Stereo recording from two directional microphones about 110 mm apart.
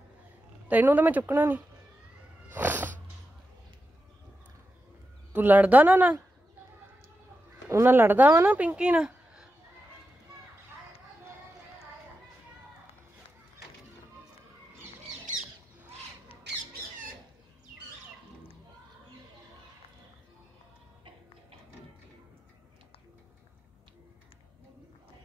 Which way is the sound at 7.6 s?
20° right (ahead or behind).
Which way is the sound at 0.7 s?
15° right (ahead or behind).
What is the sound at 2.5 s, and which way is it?
Cat, 15° right (ahead or behind).